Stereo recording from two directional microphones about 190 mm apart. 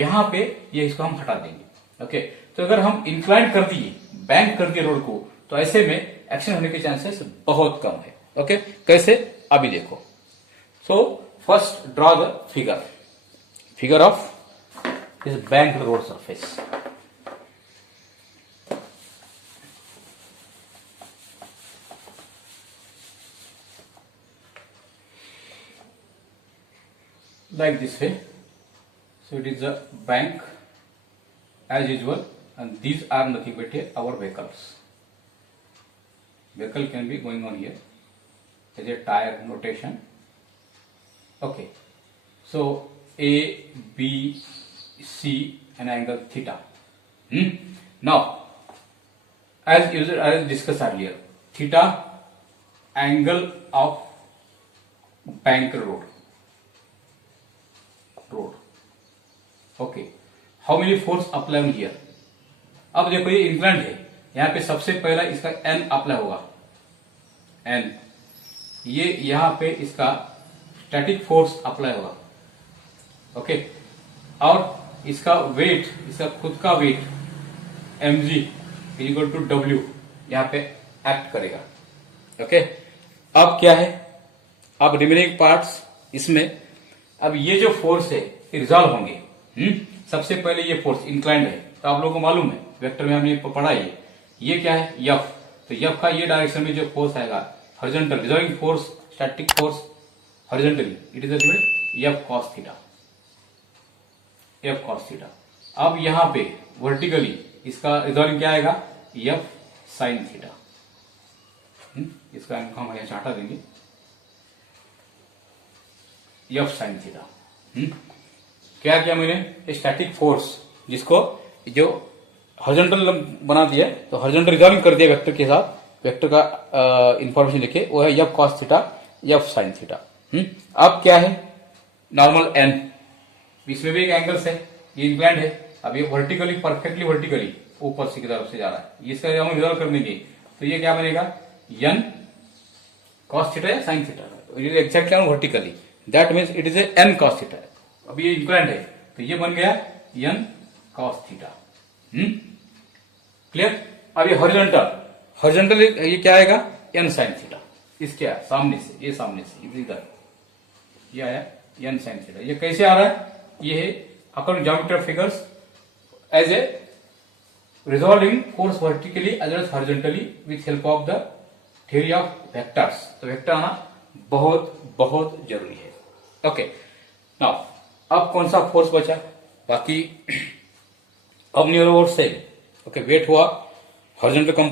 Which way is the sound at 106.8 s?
Centre (ahead or behind).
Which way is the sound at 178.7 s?
40° left (ahead or behind).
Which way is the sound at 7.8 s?
40° left (ahead or behind).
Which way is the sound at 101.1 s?
Centre (ahead or behind).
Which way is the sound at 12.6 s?
30° left (ahead or behind).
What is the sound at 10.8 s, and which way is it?
Speech, 50° left (ahead or behind).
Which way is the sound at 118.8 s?
5° left (ahead or behind).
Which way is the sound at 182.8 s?
35° left (ahead or behind).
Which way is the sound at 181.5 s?
10° left (ahead or behind).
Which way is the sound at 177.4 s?
40° left (ahead or behind).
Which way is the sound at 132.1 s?
60° left (ahead or behind).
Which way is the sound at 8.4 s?
55° left (ahead or behind).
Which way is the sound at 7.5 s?
25° left (ahead or behind).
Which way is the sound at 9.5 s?
40° left (ahead or behind).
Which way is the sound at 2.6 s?
10° left (ahead or behind).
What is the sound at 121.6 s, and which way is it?
Speech, 60° left (ahead or behind).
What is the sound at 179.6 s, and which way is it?
Speech, 60° left (ahead or behind).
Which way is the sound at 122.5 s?
35° left (ahead or behind).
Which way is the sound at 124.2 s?
30° left (ahead or behind).